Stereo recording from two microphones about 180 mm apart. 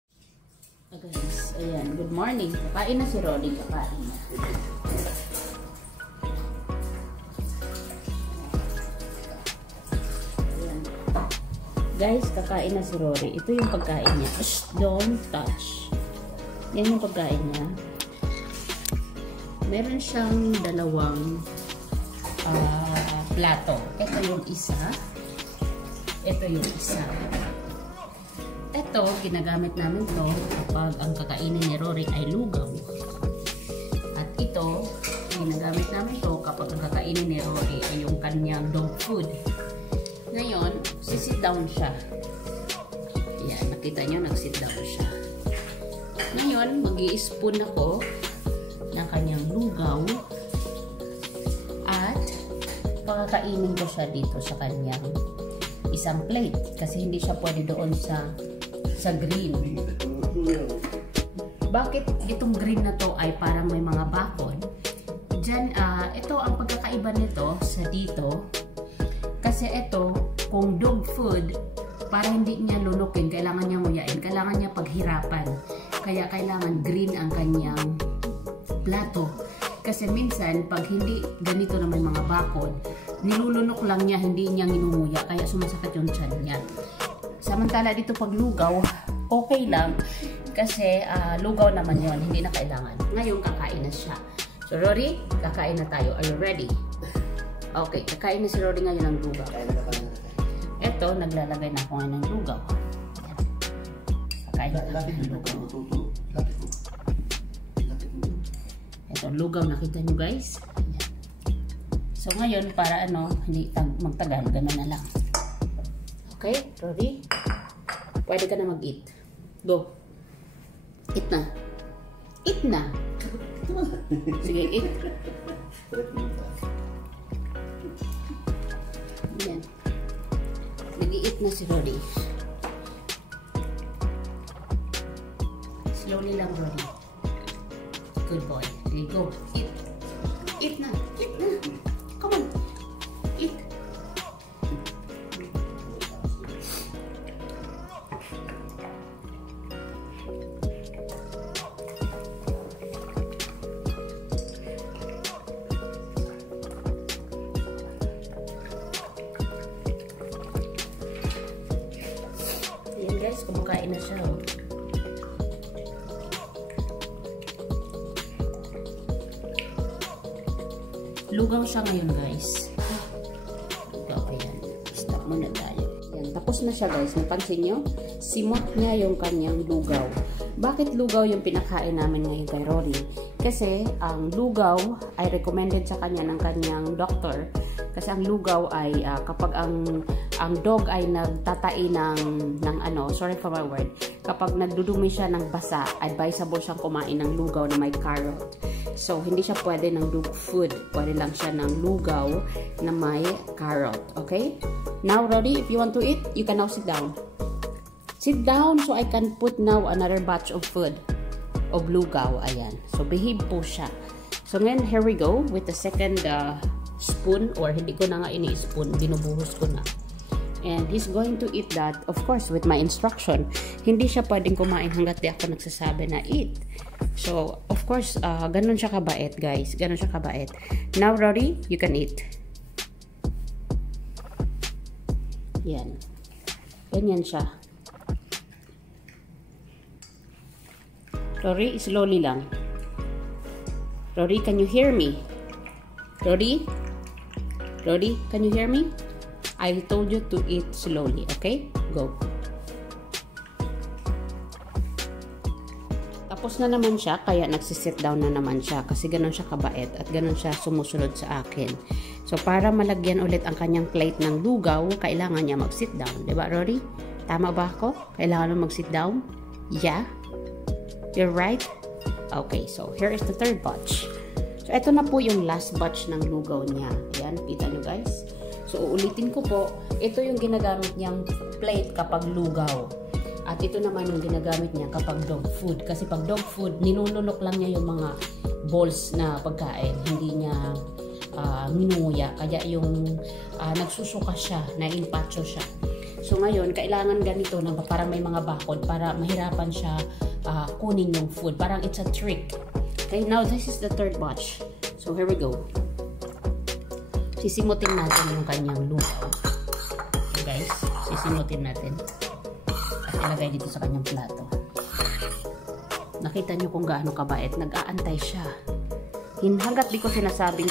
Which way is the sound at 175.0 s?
Centre (ahead or behind).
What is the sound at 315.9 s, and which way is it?
Speech, centre (ahead or behind).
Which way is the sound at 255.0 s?
Centre (ahead or behind).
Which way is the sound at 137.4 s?
Centre (ahead or behind).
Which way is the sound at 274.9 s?
Centre (ahead or behind).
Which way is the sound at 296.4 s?
Centre (ahead or behind).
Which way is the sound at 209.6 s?
20° right (ahead or behind).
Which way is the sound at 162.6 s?
Centre (ahead or behind).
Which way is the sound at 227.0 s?
Centre (ahead or behind).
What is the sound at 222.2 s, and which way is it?
Speech, 15° right (ahead or behind).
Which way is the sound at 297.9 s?
Centre (ahead or behind).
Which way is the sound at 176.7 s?
20° right (ahead or behind).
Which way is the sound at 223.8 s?
40° right (ahead or behind).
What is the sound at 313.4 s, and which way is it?
Speech, centre (ahead or behind).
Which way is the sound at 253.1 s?
Centre (ahead or behind).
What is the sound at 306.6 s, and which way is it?
Music, centre (ahead or behind).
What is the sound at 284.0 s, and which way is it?
Speech, centre (ahead or behind).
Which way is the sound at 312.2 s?
5° right (ahead or behind).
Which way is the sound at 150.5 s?
Centre (ahead or behind).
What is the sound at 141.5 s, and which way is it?
Music, centre (ahead or behind).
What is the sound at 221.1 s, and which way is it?
Speech, 5° right (ahead or behind).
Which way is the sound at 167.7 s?
Centre (ahead or behind).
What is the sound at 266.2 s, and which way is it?
Speech, 15° left (ahead or behind).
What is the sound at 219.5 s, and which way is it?
Music, 5° left (ahead or behind).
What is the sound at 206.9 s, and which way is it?
Music, centre (ahead or behind).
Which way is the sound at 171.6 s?
Centre (ahead or behind).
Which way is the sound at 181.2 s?
20° right (ahead or behind).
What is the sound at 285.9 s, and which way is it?
Speech, centre (ahead or behind).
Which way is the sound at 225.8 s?
30° right (ahead or behind).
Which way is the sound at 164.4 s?
Centre (ahead or behind).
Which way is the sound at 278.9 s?
Centre (ahead or behind).